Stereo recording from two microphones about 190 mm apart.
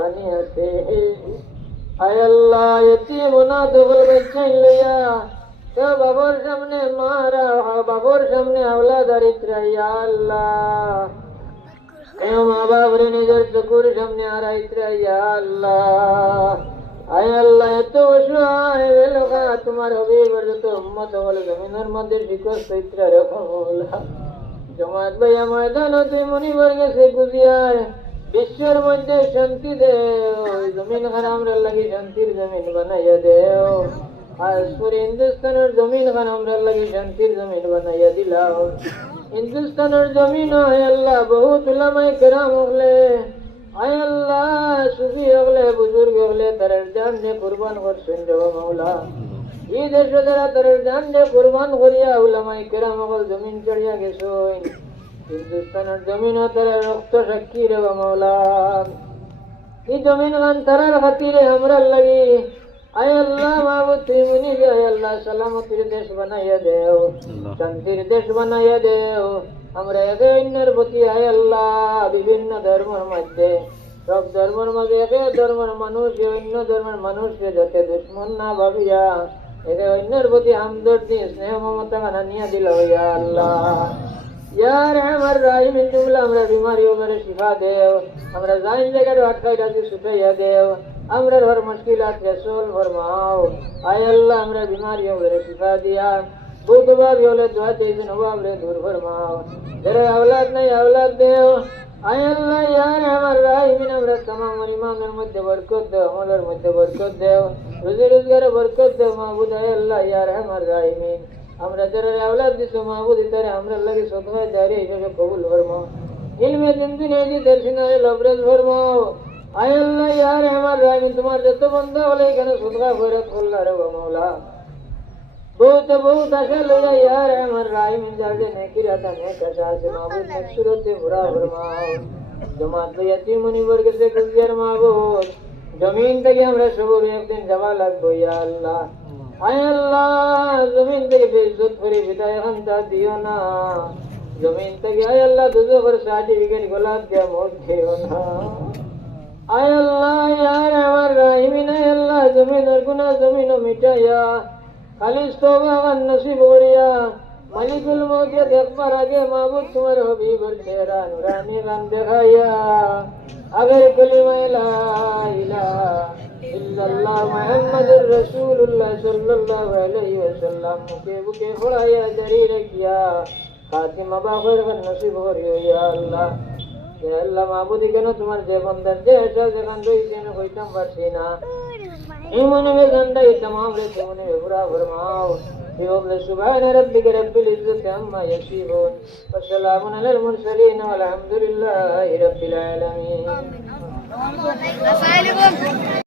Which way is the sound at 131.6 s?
50° right (ahead or behind).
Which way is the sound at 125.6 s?
20° right (ahead or behind).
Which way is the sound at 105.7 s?
20° right (ahead or behind).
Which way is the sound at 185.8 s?
20° right (ahead or behind).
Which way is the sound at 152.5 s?
20° right (ahead or behind).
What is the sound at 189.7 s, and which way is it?
Speech, 20° right (ahead or behind).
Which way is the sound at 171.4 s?
25° right (ahead or behind).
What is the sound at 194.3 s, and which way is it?
Speech, 55° left (ahead or behind).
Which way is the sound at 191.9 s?
25° right (ahead or behind).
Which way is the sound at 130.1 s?
10° right (ahead or behind).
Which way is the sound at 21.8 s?
25° right (ahead or behind).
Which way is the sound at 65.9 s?
20° right (ahead or behind).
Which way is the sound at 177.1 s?
20° right (ahead or behind).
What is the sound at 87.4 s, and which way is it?
A man's voice, 20° right (ahead or behind).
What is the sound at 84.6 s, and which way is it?
Speech, 20° right (ahead or behind).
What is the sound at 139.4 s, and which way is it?
A man's voice, 20° right (ahead or behind).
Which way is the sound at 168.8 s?
20° right (ahead or behind).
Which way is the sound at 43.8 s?
20° right (ahead or behind).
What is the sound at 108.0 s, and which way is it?
A man's voice, 20° right (ahead or behind).